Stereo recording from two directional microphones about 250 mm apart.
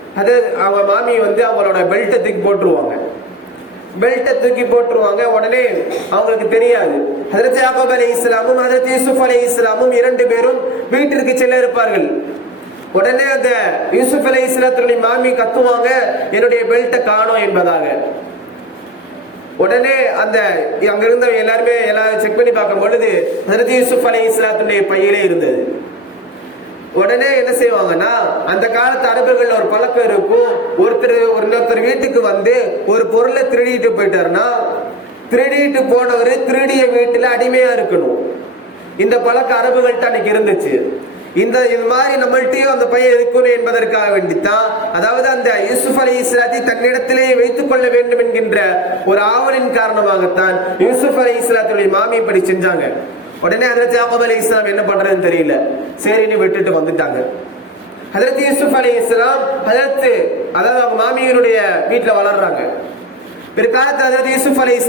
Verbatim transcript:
அது அவங்க மாமி வந்து அவங்களோட பெல்ட்டை தூக்கி போட்டுருவாங்க. பெல்ட்டை தூக்கி போட்டுருவாங்க. உடனே அவங்களுக்கு தெரியாது. ஹஜ்ரத் யாக்கூப் அலைஹிஸ்ஸலாமும் ஹஜ்ரத் யூசுப் அலைஹிஸ்ஸலாமும் இரண்டு பேரும் வீட்டிற்கு செல்ல இருப்பார்கள். உடனே அந்த யூசுப் அலைஹிஸ்ஸலாத்துடைய மாமி கத்துவாங்க, என்னுடைய பெல்ட்டை காணோம் என்பதாக. உடனே அந்த அங்க இருந்த எல்லாருமே எல்லாரும் செக் பண்ணி பார்க்கும் பொழுது ஹஜ்ரத் யூசுப் அலைஹிஸ்ஸலாத்துடைய பையிலே இருந்தது. உடனே என்ன செய்வாங்கன்னா, அந்த காலத்து அரபுகள் ஒரு பழக்கம் இருக்கும், ஒருத்தர் ஒருத்தர் வீட்டுக்கு வந்து ஒரு பொருளை திருடிட்டு போயிட்டாருன்னா திருடிட்டு போனவர் திருடிய வீட்டுல அடிமையா இருக்கணும். இந்த பழக்கம் அரபுகள்கிட்ட அன்னைக்கு இருந்துச்சு. இந்த இது மாதிரி நம்மள்கிட்டயும் அந்த பையன் இருக்கணும் என்பதற்காக வேண்டித்தான், அதாவது அந்த யூசுப் அலைஹிஸ்ஸலாத்தை தன்னிடத்திலே வைத்துக் கொள்ள வேண்டும் என்கின்ற ஒரு ஆவலின் காரணமாகத்தான் யூசுப் அலைஹிஸ்ஸலாத்துடைய மாமி இப்படி செஞ்சாங்க. உடனே ஹஜ்ரத் யாக்கூப் அலைஹிஸ்ஸலாம் என்ன பண்றதுன்னு தெரியல, சரின்னு விட்டுட்டு வந்துட்டாங்க. ஹஜ்ரத் யூசுப் அலைஹிஸ்ஸலாம் ஹஜ்ரத் அதாவது அவங்க மாமியினுடைய வீட்டுல வளர்றாங்க. பிற்காலத்தில் ஹஜ்ரத் யூசுப் அலைஹிஸ்ஸலாம்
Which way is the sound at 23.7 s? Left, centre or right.
Left.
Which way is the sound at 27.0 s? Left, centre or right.
Left.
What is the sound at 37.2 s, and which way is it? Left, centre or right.
A man's voice, left.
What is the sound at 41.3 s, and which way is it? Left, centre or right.
A man's voice, left.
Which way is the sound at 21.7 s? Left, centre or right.
Left.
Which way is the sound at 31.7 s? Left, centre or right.
Left.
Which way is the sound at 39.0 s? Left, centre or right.
Left.